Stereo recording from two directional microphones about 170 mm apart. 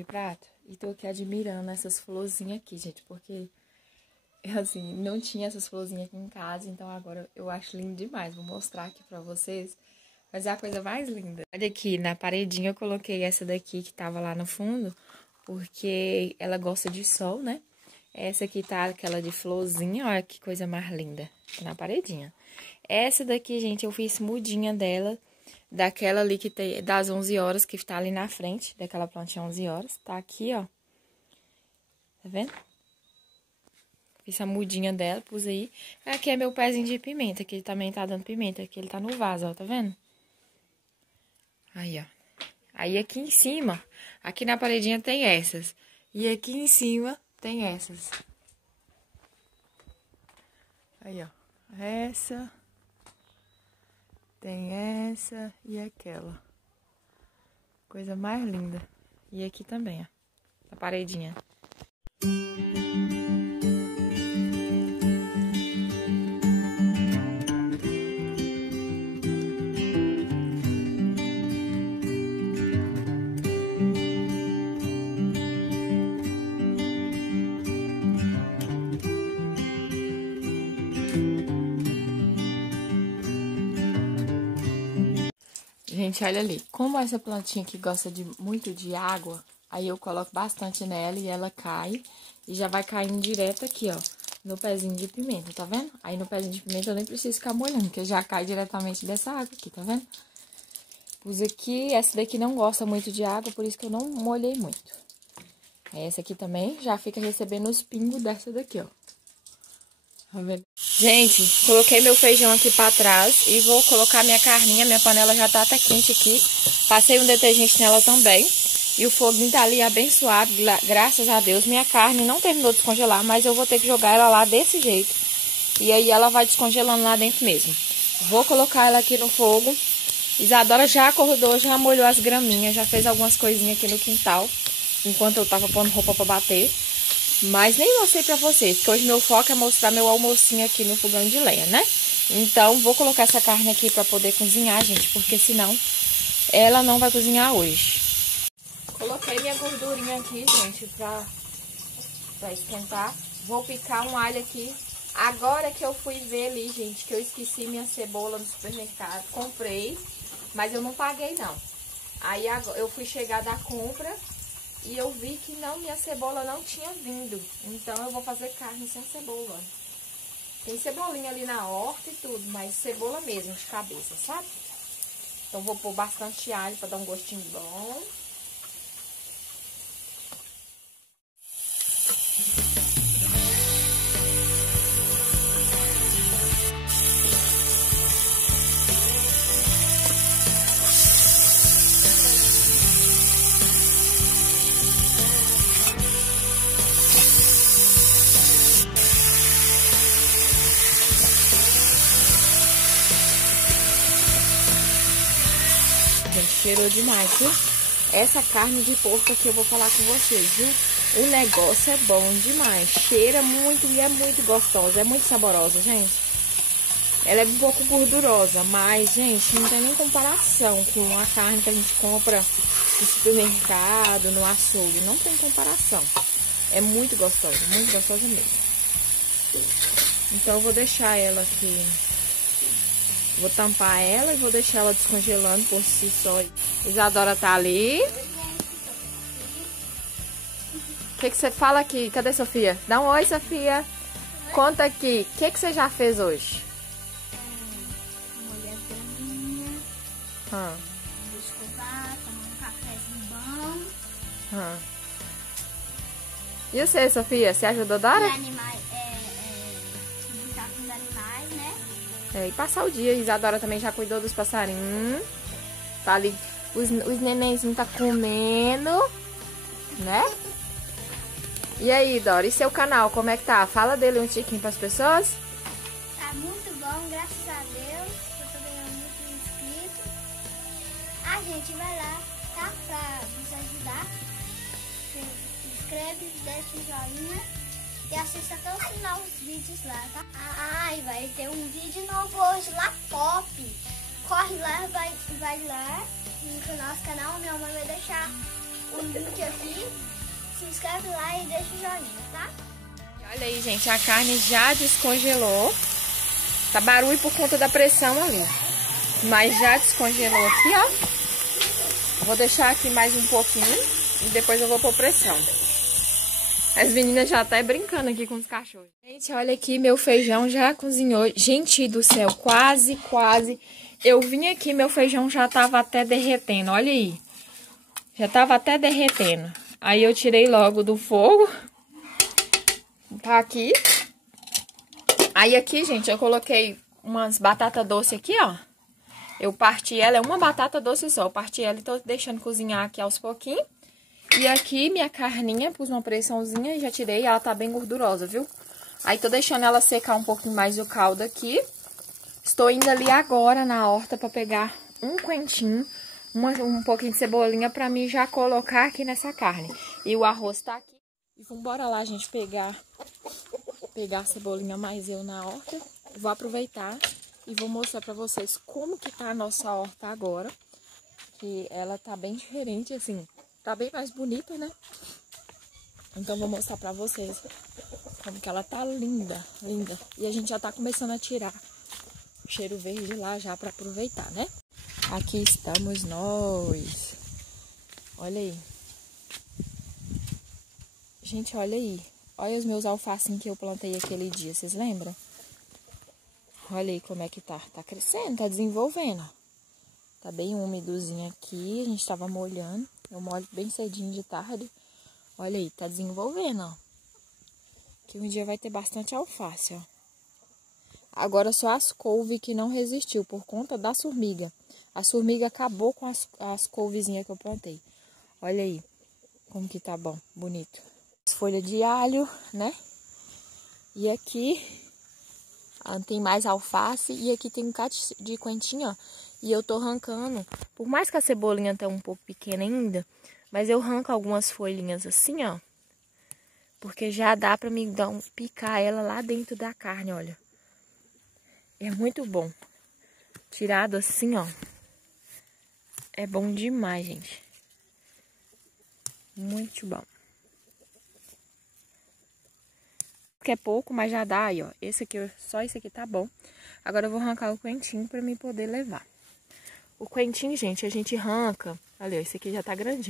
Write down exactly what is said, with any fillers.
prato e tô aqui admirando essas florzinhas aqui, gente, porque, assim, não tinha essas florzinhas aqui em casa, então agora eu acho lindo demais. Vou mostrar aqui pra vocês, mas é a coisa mais linda. Olha aqui, na paredinha eu coloquei essa daqui que tava lá no fundo, porque ela gosta de sol, né? Essa aqui tá aquela de florzinha, olha que coisa mais linda, na paredinha. Essa daqui, gente, eu fiz mudinha dela, daquela ali que tem, das onze horas, que tá ali na frente, daquela plantinha onze horas. Tá aqui, ó. Tá vendo? Fiz a mudinha dela, pus aí. Aqui é meu pezinho de pimenta, que ele também tá dando pimenta, que ele tá no vaso, ó, tá vendo? Aí, ó. Aí aqui em cima, aqui na paredinha tem essas. E aqui em cima tem essas. Aí, ó. Essa... Tem essa e aquela. Coisa mais linda. E aqui também, ó. A paredinha. Gente, olha ali, como essa plantinha aqui gosta de, muito de água, aí eu coloco bastante nela e ela cai, e já vai caindo direto aqui, ó, no pezinho de pimenta, tá vendo? Aí no pezinho de pimenta eu nem preciso ficar molhando, porque já cai diretamente dessa água aqui, tá vendo? Pus aqui, essa daqui não gosta muito de água, por isso que eu não molhei muito. Aí essa aqui também já fica recebendo os pingos dessa daqui, ó. Tá vendo? Gente, coloquei meu feijão aqui pra trás e vou colocar minha carninha. Minha panela já tá até quente aqui. Passei um detergente nela também. E o foguinho tá ali abençoado, graças a Deus. Minha carne não terminou de descongelar, mas eu vou ter que jogar ela lá desse jeito. E aí ela vai descongelando lá dentro mesmo. Vou colocar ela aqui no fogo. Isadora já acordou, já molhou as graminhas, já fez algumas coisinhas aqui no quintal, enquanto eu tava pondo roupa pra bater. Mas nem mostrei pra vocês, porque hoje meu foco é mostrar meu almocinho aqui no fogão de lenha, né? Então, vou colocar essa carne aqui pra poder cozinhar, gente, porque senão ela não vai cozinhar hoje. Coloquei minha gordurinha aqui, gente, pra, pra esquentar. Vou picar um alho aqui. Agora que eu fui ver ali, gente, que eu esqueci minha cebola no supermercado. Comprei, mas eu não paguei, não. Aí eu fui chegar da compra... E eu vi que não, minha cebola não tinha vindo. Então, eu vou fazer carne sem cebola. Tem cebolinha ali na horta e tudo, mas cebola mesmo, de cabeça, sabe? Então, vou pôr bastante alho pra dar um gostinho bom. Cheirou demais, viu? Essa carne de porco aqui eu vou falar com vocês, viu? O negócio é bom demais. Cheira muito e é muito gostosa. É muito saborosa, gente. Ela é um pouco gordurosa, mas, gente, não tem nem comparação com a carne que a gente compra no supermercado, no açougue. Não tem comparação. É muito gostosa, muito gostosa mesmo. Então, eu vou deixar ela aqui... Vou tampar ela e vou deixar ela descongelando por si só. Isadora tá ali. O que que você fala aqui? Cadê Sofia? Dá um oi, Sofia. Conta aqui. O que que você já fez hoje? Molhar a graminha. Ah. Vou escovar, tomar um cafezinho bom. Ah. E você, Sofia? Você ajudou a Dora? E animais, é, é, brincar com os animais, né? É, e passar o dia. Isadora também já cuidou dos passarinhos. Tá ali, os, os nenenzinhos tá comendo, né? E aí, Dora, e seu canal, como é que tá? Fala dele um tiquinho pras pessoas. Tá muito bom, graças a Deus. Eu tô ganhando muito inscrito. A gente vai lá, tá? Pra nos ajudar. Se inscreve, deixa o joinha e assista até o final os vídeos lá, tá? Ai, vai ter um vídeo novo hoje lá, top! Corre lá, vai, vai lá no nosso canal, minha mãe vai deixar o link aqui. Se inscreve lá e deixa o joinha, tá? Olha aí, gente, a carne já descongelou. Tá barulho por conta da pressão ali. Mas já descongelou aqui, ó. Vou deixar aqui mais um pouquinho e depois eu vou pôr pressão. As meninas já estão brincando aqui com os cachorros. Gente, olha aqui, meu feijão já cozinhou. Gente do céu, quase, quase. Eu vim aqui, meu feijão já tava até derretendo, olha aí. Já tava até derretendo. Aí eu tirei logo do fogo. Tá aqui. Aí aqui, gente, eu coloquei umas batatas doces aqui, ó. Eu parti ela, é uma batata doce só. Eu parti ela e tô deixando cozinhar aqui aos pouquinhos. E aqui minha carninha, pus uma pressãozinha e já tirei. Ela tá bem gordurosa, viu? Aí tô deixando ela secar um pouquinho mais o caldo aqui. Estou indo ali agora na horta pra pegar um coentinho, uma, um pouquinho de cebolinha pra mim já colocar aqui nessa carne. E o arroz tá aqui. E vamos embora lá, gente, pegar, pegar a cebolinha mais eu na horta. Vou aproveitar e vou mostrar pra vocês como que tá a nossa horta agora. Que ela tá bem diferente, assim, tá bem mais bonita, né? Então vou mostrar pra vocês como que ela tá linda, linda. E a gente já tá começando a tirar o cheiro verde lá já pra aproveitar, né? Aqui estamos nós. Olha aí. Gente, olha aí. Olha os meus alfacinhos que eu plantei aquele dia, vocês lembram? Olha aí como é que tá. Tá crescendo, tá desenvolvendo. Tá bem úmidozinho aqui, a gente tava molhando. Eu molho bem cedinho de tarde. Olha aí, tá desenvolvendo, ó. Que um dia vai ter bastante alface, ó. Agora só as couve que não resistiu por conta da formiga. A formiga acabou com as, as couvezinhas que eu plantei. Olha aí como que tá bom, bonito. Folha de alho, né? E aqui tem mais alface e aqui tem um bocado de coentinho, ó. E eu tô arrancando, por mais que a cebolinha tá um pouco pequena ainda, mas eu arranco algumas folhinhas assim, ó. Porque já dá pra me dar um, picar ela lá dentro da carne, olha. É muito bom. Tirado assim, ó. É bom demais, gente. Muito bom. Que é pouco, mas já dá aí, ó. Esse aqui, só esse aqui tá bom. Agora eu vou arrancar o coentinho pra mim poder levar. O coentinho, gente, a gente arranca. Olha, esse aqui já tá grandinho.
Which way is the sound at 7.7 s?
5° left (ahead or behind).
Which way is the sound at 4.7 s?
Centre (ahead or behind).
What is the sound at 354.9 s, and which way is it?
Speech, 15° right (ahead or behind).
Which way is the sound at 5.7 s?
15° left (ahead or behind).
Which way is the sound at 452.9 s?
5° left (ahead or behind).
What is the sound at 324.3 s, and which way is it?
Speech, 15° right (ahead or behind).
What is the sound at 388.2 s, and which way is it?
Speech, 40° left (ahead or behind).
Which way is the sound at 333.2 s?
15° right (ahead or behind).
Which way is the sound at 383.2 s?
30° left (ahead or behind).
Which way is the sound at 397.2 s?
25° left (ahead or behind).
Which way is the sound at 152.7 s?
10° right (ahead or behind).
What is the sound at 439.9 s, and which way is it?
Speech, 5° right (ahead or behind).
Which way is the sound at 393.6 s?
30° left (ahead or behind).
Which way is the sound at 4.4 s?
10° left (ahead or behind).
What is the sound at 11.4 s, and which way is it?
A woman's voice, centre (ahead or behind).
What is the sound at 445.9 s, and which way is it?
Speech, 5° right (ahead or behind).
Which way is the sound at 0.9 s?
15° left (ahead or behind).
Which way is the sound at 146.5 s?
15° left (ahead or behind).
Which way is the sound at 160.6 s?
Centre (ahead or behind).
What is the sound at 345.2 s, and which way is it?
A woman's voice, 15° left (ahead or behind).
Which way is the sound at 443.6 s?
10° right (ahead or behind).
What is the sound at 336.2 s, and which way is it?
Speech, 20° right (ahead or behind).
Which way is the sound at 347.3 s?
10° left (ahead or behind).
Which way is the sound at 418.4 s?
10° left (ahead or behind).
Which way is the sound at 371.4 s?
30° left (ahead or behind).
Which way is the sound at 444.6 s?
Centre (ahead or behind).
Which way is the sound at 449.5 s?
15° left (ahead or behind).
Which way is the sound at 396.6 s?
5° left (ahead or behind).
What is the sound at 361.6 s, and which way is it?
Speech, 30° left (ahead or behind).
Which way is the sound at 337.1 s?
5° right (ahead or behind).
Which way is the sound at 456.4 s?
5° right (ahead or behind).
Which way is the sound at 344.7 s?
Centre (ahead or behind).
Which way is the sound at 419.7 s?
30° left (ahead or behind).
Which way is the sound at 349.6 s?
25° left (ahead or behind).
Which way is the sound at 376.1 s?
35° left (ahead or behind).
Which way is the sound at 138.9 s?
10° left (ahead or behind).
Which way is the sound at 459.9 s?
15° left (ahead or behind).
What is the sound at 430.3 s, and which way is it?
Speech, 5° right (ahead or behind).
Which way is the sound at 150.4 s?
10° left (ahead or behind).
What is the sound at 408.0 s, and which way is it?
A woman's voice, 30° left (ahead or behind).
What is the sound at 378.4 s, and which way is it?
Speech, 30° left (ahead or behind).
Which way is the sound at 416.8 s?
30° left (ahead or behind).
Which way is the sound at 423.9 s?
30° left (ahead or behind).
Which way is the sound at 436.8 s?
Centre (ahead or behind).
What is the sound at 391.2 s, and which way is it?
Speech, 35° left (ahead or behind).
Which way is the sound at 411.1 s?
30° left (ahead or behind).